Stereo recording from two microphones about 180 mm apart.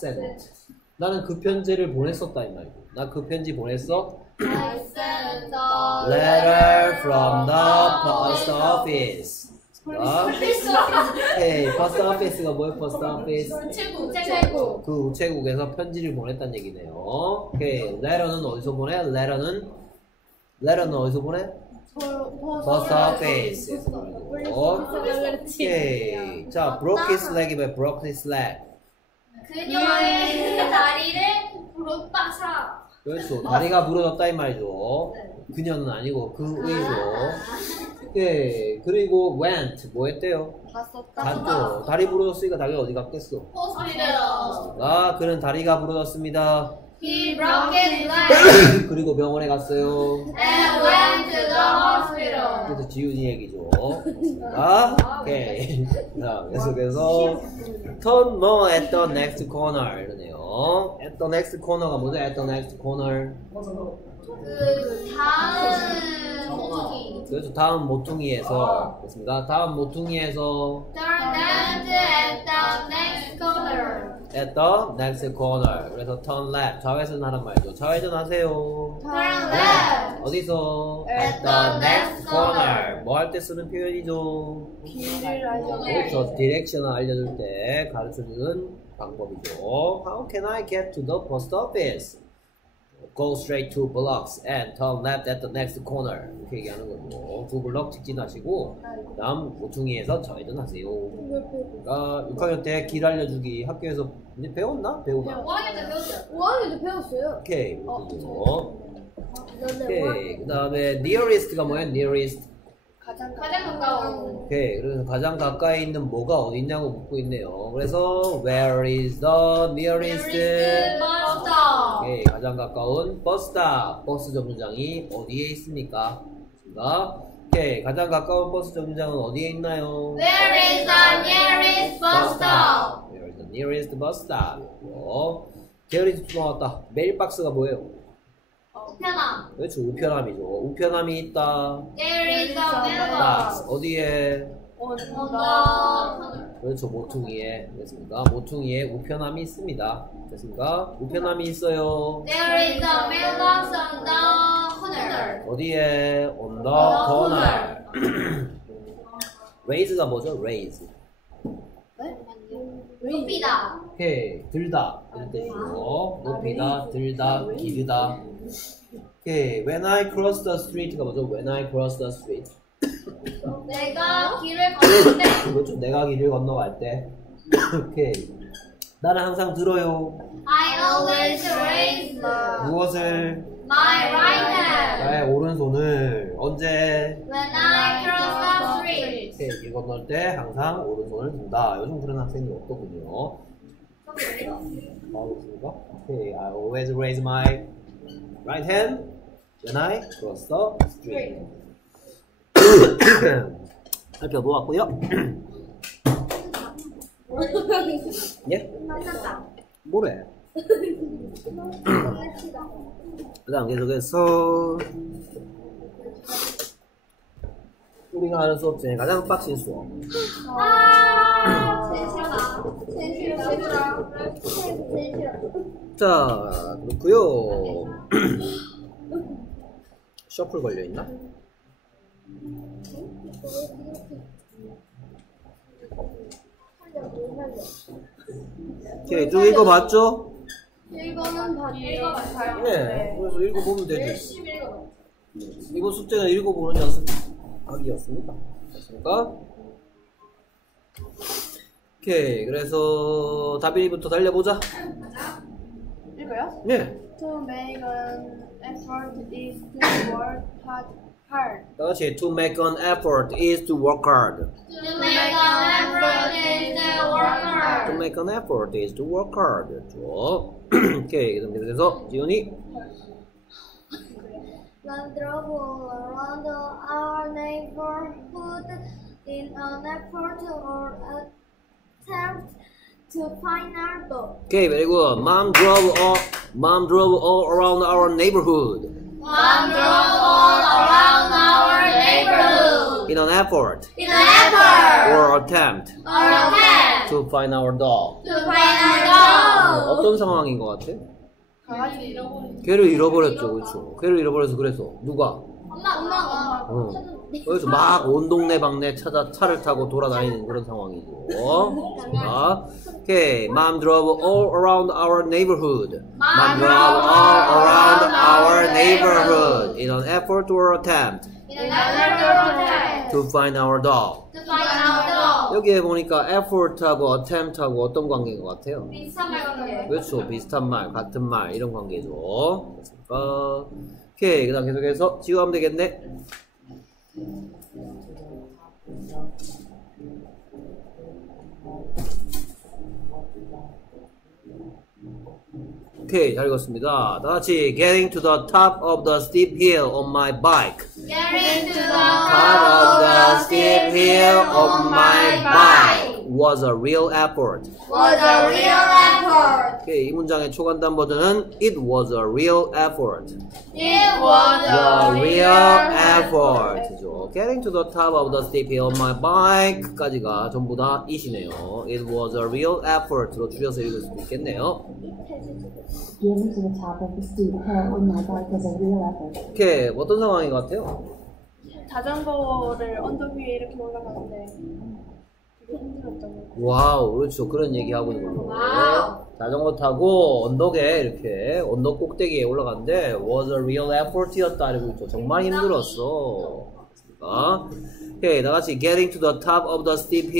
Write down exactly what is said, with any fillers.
sent. 나는 그 편지를 보냈었다 이 말이고. 나 그 편지 보냈어. I sent a letter from the post office. 아? 오케이, post office가 뭐예요? post office? 우체국. 우체국. 그 우체국에서 편지를 보냈다는 얘기네요. 오케이, letter는 어디서 보내? letter는 letter는 어디서 보내? post office. 오케이. 자, broke his leg이 왜 broke his leg? 그녀의 다리를 부러뜨려. 그렇죠. 다리가 부러졌다 이 말이죠. 그녀는 아니고 그 의로. 오케이. 그리고 went 뭐 했대요? 갔죠. 다리 부러졌으니까 당연히 어디 갔겠어? 호스피tal. 아, 그는 다리가 부러졌습니다. He broke his leg. 그리고 병원에 갔어요. And went to the hospital. 그래서 지훈이 얘기죠. 아, 오케이. 자, 계속해서 turn more at the next corner 이러네요. at the next corner가 뭐죠? at the next corner. 그 다음 모퉁이. 그래서 다음 모퉁이에서 됐습니다. 다음 모퉁이에서 turn left at the next corner. at the next corner. 그래서 turn left. 좌회전 하란 말이죠. 좌회전 하세요. turn left. 어디서? at the next corner. 뭐 할 때 쓰는 표현이죠? 길을 알려줄 때. 그렇죠. 디렉션을 알려줄 때 가르쳐주는 방법이죠. How can I get to the post office? Go straight two blocks and turn left at the next corner. 이렇게 얘기하는 거고, 두 블럭 직진하시고 다음 모퉁이에서 좌회전하세요. 그러니까 육 학년 때 길 알려주기 학교에서 이제 배웠나? 배우나? 오 학년 때 배웠어요. 오 학년 때 배웠어요. 오케이. 어, 오케이. 그 다음에 nearest가 뭐예요? nearest. 가장, 가장 가까운. 오케이. 그래서 가장 가까이 있는 뭐가 어디 있냐고 묻고 있네요. 그래서 where is the nearest, nearest bus stop? 오케이. 가장 가까운 버스 스탑. 버스 정류장이 어디에 있습니까? 오케이. 가장 가까운 버스 정류장은 어디에 있나요? Where is the nearest bus stop? Where is the nearest bus stop? 어. 게으리 집중 나왔다. 메일박스가 뭐예요? 우편함. 그렇죠. 우편함이죠. 우편함이 있다. There is a mailbox. 어디에? On the corner. 그렇죠. 모퉁이에. 됐습니까? 모퉁이에 우편함이 있습니다. 됐습니까? 우편함이 있어요. There is a mailbox on the corner. 어디에? On the corner. raise가 뭐죠? raise. 네? 높이다. 오케이. 들다. 이런 뜻이고. 높이다, 들다, 기르다. 오케이. When I cross the street가 뭐죠? When I cross the street. 내가 길을 건널 때. 그렇죠. 내가 길을 건너갈 때. 오케이. 나는 항상 들어요. I always raise the. 무엇을? My right hand. 나의 오른손을. 언제? When I cross the street. 오케이. 길 건널 때 항상 오른손을 든다. 요즘 그런 학생이 없거든요. 아, 그렇습니까? 오케이. I always raise my right hand when I cross the street. 살펴보았고요. 예? 뭐래? 그 다음 계속해서 另外人说整个像八千锁。啊！先去了，先去了，先去了，先去了。자, 그렇고요. 셔플 걸려 있나? 오케이, 쭉 읽어봤죠? 읽어는 다 읽어봤어요. 네, 그래서 읽어보면 되죠. 열심히 읽어봤죠. 이번 숙제는 읽어보는 연습하기였습니다. 됐습니까? 오케이, 그래서 다빈이부터 달려보자. 읽어요? 네. To make an effort is to work hard. 다시 to make an effort is to work hard. To make an effort is to work hard. To make an effort is to work hard. 좋아. 오케이, 그래서 지훈이. Let's travel around our neighborhood in an effort or attempt to find our dog. Okay, very good. Mom drove all, mom drove all around our neighborhood. Mom drove all around our neighborhood. In an effort. In an effort. Or attempt. Or attempt. To find our dog. To find our dog. 어떤 상황인 것 같아? 강아지 잃어버렸죠. 걔를 잃어버렸죠, 그렇죠. 걔를 잃어버려서 그래서 누가? 엄마, 엄마가. 어. 그래서 막 온 동네 방네 찾아 차를 타고 돌아다니는 그런 상황이고. 자, 오케이. Mom drove all around our neighborhood. Mom drove all around our neighborhood in an effort or attempt. In an effort or attempt. To find our dog. To find our dog. 여기에 보니까 effort하고 attempt하고 어떤 관계인 것 같아요? 비슷한 말 관계. 그렇죠. 비슷한 말, 같은 말 이런 관계죠. 그렇습니까? 오케이. 그다음 계속해서 지우하면 되겠네. 오케이, 잘 읽었습니다. 다 같이 getting to the top of the steep hill on my bike. Getting to the top of the steep hill on my bike was a real effort. Was a real effort. 오케이, 이 문장의 초간단 버전은 it was a real effort. It was a real effort. Getting to the top of the steep hill on my bike까지가 전부 다 it이네요. It was a real effort로 줄여서 읽을 수도 있겠네요. Getting to the top of the steep hill on my bike was a real effort. 오케이, 어떤 상황인 것 같아요? 자전거를 언덕 위에 이렇게 올라가는데 되게 힘들었잖아요. 와우, 그렇죠. 그런 얘기 하고 있는 거죠. 자전거 타고 언덕에 이렇게 언덕 꼭대기에 올라갔는데 was a real effort이었다 이러고 있죠. 정말 힘들었어. 오케이, 다 같이 getting to the top of the steep hill.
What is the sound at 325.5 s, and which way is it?
Speech, 15° left (ahead or behind).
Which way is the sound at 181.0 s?
Centre (ahead or behind).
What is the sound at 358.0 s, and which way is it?
A woman's voice, 5° left (ahead or behind).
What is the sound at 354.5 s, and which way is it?
Speech, 15° left (ahead or behind).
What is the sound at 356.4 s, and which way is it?
Speech, 15° left (ahead or behind).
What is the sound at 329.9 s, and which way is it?
Speech, 15° left (ahead or behind).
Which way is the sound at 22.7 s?
15° left (ahead or behind).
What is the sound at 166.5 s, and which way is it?
Speech, 15° left (ahead or behind).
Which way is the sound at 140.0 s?
15° left (ahead or behind).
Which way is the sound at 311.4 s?
15° left (ahead or behind).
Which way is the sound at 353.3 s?
15° left (ahead or behind).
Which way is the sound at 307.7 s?
15° left (ahead or behind).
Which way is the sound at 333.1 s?
20° left (ahead or behind).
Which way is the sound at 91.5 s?
15° left (ahead or behind).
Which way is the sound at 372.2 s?
15° left (ahead or behind).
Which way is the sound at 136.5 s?
15° left (ahead or behind).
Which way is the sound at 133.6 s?
20° left (ahead or behind).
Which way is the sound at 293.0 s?
15° left (ahead or behind).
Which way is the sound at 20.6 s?
15° left (ahead or behind).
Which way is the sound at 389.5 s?
15° left (ahead or behind).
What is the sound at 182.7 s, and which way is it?
A man's voice, 20° left (ahead or behind).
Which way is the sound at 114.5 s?
15° left (ahead or behind).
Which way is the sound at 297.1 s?
15° left (ahead or behind).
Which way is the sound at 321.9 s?
5° left (ahead or behind).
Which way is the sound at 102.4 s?
15° left (ahead or behind).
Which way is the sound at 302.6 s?
15° left (ahead or behind).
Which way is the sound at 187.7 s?
10° left (ahead or behind).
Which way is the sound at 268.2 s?
20° left (ahead or behind).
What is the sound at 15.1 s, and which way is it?
Music, 15° left (ahead or behind).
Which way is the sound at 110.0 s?
15° left (ahead or behind).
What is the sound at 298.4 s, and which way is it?
Child singing, centre (ahead or behind).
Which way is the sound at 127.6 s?
15° left (ahead or behind).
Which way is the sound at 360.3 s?
15° left (ahead or behind).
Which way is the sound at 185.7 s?
20° left (ahead or behind).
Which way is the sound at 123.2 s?
15° left (ahead or behind).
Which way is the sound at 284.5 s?
15° left (ahead or behind).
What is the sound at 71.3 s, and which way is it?
Child singing, 10° left (ahead or behind).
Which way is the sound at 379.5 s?
15° left (ahead or behind).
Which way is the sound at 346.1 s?
15° left (ahead or behind).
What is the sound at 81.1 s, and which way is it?
Speech, 10° left (ahead or behind).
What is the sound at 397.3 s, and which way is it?
Speech, 15° left (ahead or behind).